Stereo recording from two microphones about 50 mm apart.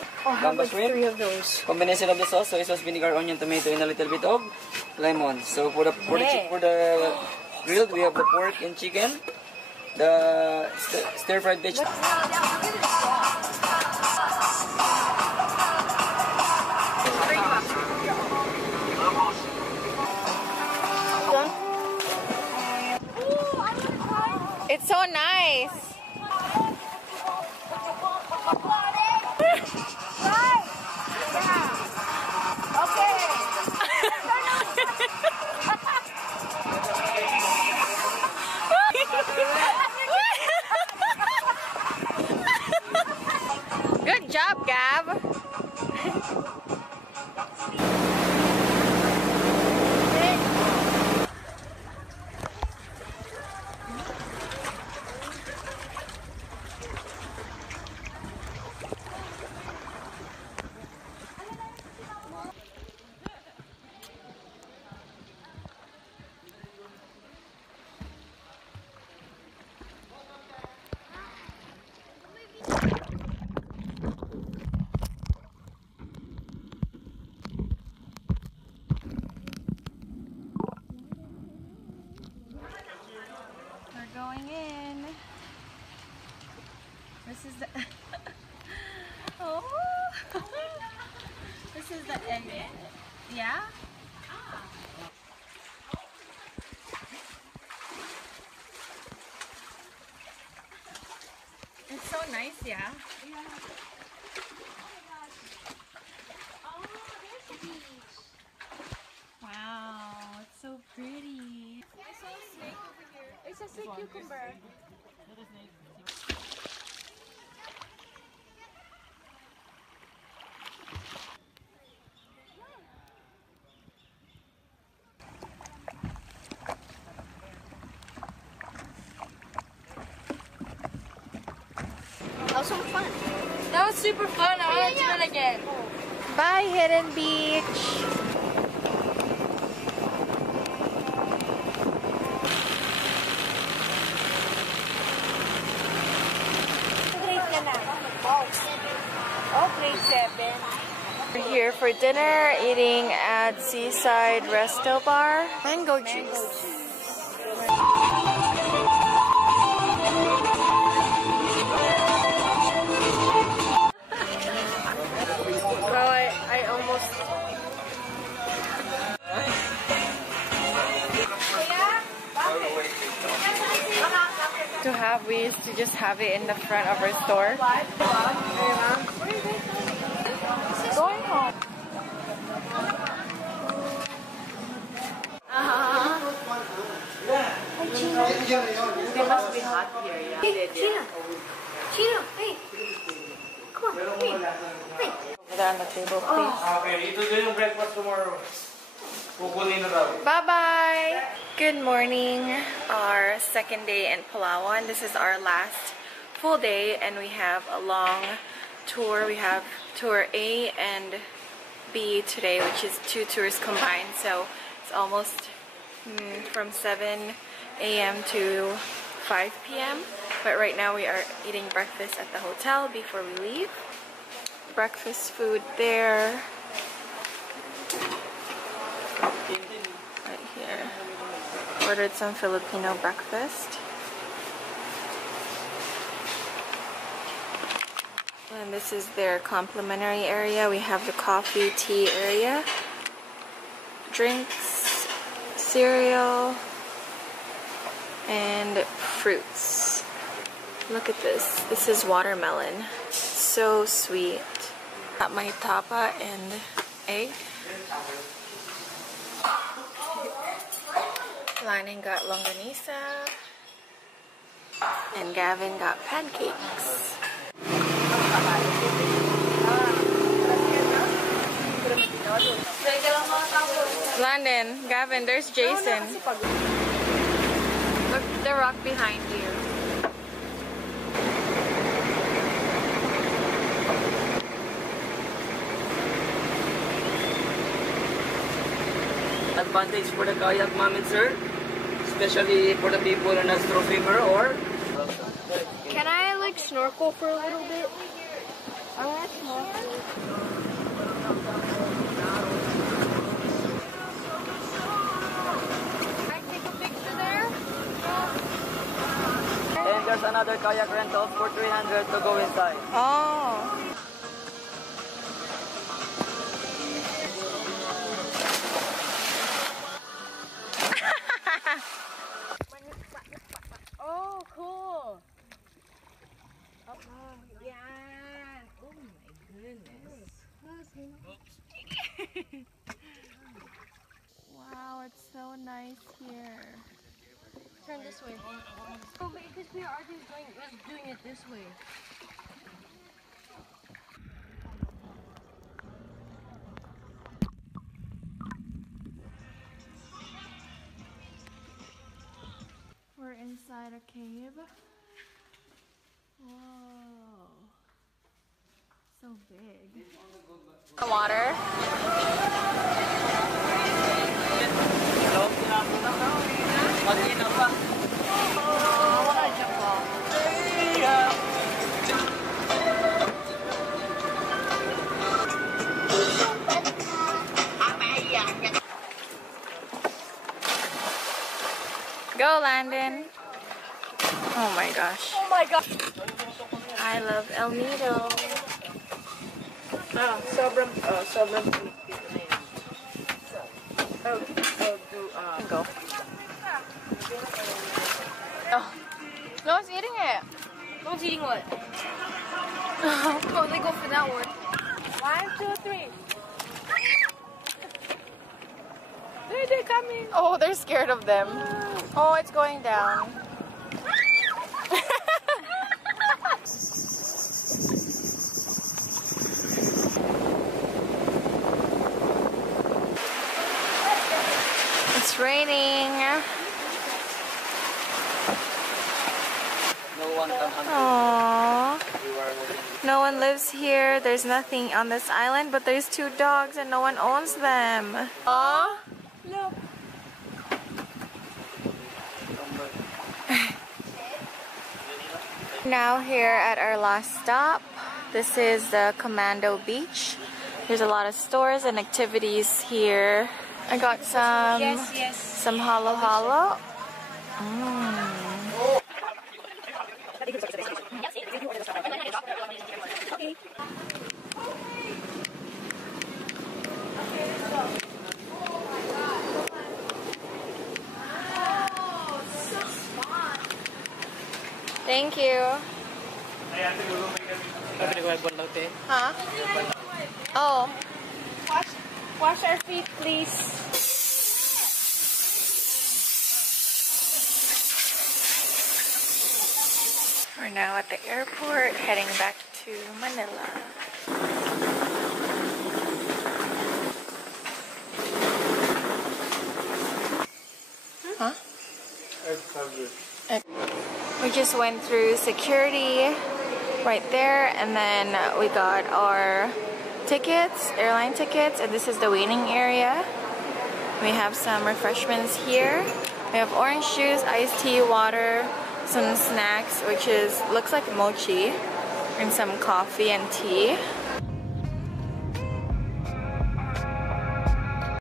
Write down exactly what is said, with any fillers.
I'll have like three of those. Combination of the sauce, soy sauce, vinegar, onion, tomato, and a little bit of lemon. So for the for the, for the grilled, we have the pork and chicken, the stir fried vegetables. It's so nice. Good job, Gab. Going in. This is the oh. This is the egg. Yeah. It's so nice, yeah. Yeah. Oh, there's the beach. Wow, it's so pretty. I saw a snake over here. It's a sea cucumber. That was so fun. That was super fun. I want to do it again. Bye, Hidden Beach. Oh, grade seven. We're here for dinner, eating at Seaside Resto Bar. Mango juice. Mango juice. Well, I, I almost... To have, we used to just have it in the front of our store. Going home. Uh-huh. They must be hot here, yeah. Hey, Chino. Chino, hey. Come on, hey. Hey. Put that on the table, please. Okay, ito din yung breakfast tomorrow. Bye-bye! Good morning. Our second day in Palawan. This is our last full day and we have a long tour. We have tour A and B today, which is two tours combined. So it's almost mm, from seven A M to five P M But right now we are eating breakfast at the hotel before we leave. Breakfast food there. Right here. Ordered some Filipino breakfast. And this is their complimentary area. We have the coffee, tea area, drinks, cereal, and fruits. Look at this. This is watermelon. So sweet. Got my tapa and egg. Lining got longanisa. And Gavin got pancakes. Landon, Gavin, there's Jason. Look, the rock behind you. Advantage for the kayak, ma'am and sir, especially for the people in a stroke swimmer or. Can I like snorkel for a little bit? I want to snorkel. Can I take a picture there? And there's another kayak rental for three hundred to go inside. Oh. Oh, cool. Oh, yeah. Oh my goodness. Wow, it's so nice here. Turn this way. Oh, because we are doing, doing it this way. We're inside a cave. Whoa. So big. The water. Go, Landon. Oh my gosh. Oh my gosh. I love El Nido. Ah, sobrang, uh, sobrang. Oh, oh, do, uh, go. Oh. No one's eating it. No one's eating what? Oh, they go for that one. One, two, three. They're coming. Oh, they're scared of them. Oh, it's going down. It's raining. No one Aww. No one lives here. There's nothing on this island, but there's two dogs and no one owns them. Aww. Look. Now here at our last stop. This is the Commando Beach. There's a lot of stores and activities here. I got some yes, yes. some halo halo. Mm. Thank you. Huh? Oh. Wash, wash our feet, please. We're now at the airport, heading back to Manila. Huh? We just went through security right there, and then we got our tickets, airline tickets, and this is the waiting area. We have some refreshments here. We have orange juice, iced tea, water, some snacks, which is looks like mochi, and some coffee and tea.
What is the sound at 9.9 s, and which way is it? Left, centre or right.
Speech, centre.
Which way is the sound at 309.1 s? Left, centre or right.
Right.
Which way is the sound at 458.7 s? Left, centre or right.
Right.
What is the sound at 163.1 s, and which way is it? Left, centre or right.
Music, centre.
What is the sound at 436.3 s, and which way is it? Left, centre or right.
A woman's voice, centre.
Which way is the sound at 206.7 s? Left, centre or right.
Centre.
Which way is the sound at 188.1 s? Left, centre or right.
Centre.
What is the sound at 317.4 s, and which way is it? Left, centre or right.
Music, right.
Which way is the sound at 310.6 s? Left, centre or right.
Left.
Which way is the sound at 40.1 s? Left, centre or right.
Centre.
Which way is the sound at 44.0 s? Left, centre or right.
Centre.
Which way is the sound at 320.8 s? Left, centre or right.
Centre.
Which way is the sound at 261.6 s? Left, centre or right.
Centre.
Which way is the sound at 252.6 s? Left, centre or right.
Centre.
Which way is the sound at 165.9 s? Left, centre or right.
Left.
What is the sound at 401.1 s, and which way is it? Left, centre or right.
Speech, centre.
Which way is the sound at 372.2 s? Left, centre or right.
Centre.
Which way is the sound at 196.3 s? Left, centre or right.
Left.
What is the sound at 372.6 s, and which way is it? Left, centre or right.
Printer, centre.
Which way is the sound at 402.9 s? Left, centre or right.
Centre.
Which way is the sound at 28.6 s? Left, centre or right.
Left.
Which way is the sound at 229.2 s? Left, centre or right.
Centre.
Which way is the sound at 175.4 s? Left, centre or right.
Left.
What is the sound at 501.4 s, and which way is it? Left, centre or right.
Speech, centre.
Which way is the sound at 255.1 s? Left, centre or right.
Centre.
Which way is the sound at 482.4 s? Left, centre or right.
Right.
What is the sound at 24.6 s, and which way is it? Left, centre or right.
Speech, centre.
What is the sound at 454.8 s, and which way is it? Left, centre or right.
A woman's voice, centre.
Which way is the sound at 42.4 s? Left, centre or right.
Centre.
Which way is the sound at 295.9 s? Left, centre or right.
Left.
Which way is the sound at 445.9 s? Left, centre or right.
Centre.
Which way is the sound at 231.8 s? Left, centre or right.
Centre.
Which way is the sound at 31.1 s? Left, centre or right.
Centre.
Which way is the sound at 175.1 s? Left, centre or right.
Centre.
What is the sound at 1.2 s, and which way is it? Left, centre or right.
Speech, centre.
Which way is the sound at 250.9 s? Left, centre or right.
Centre.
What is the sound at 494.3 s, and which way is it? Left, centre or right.
Ratchet, centre.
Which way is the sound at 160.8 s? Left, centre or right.
Left.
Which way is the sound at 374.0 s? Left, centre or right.
Centre.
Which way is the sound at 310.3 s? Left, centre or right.
Left.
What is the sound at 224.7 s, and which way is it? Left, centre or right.
Speech, centre.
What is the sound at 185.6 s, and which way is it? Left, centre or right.
Music, right.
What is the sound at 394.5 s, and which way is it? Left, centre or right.
Speech, right.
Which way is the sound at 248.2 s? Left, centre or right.
Centre.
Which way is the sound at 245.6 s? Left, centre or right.
Centre.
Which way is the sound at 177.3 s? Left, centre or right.
Centre.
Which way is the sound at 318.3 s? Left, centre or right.
Centre.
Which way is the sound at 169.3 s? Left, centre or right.
Right.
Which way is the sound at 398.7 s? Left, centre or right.
Centre.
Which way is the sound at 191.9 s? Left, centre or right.
Left.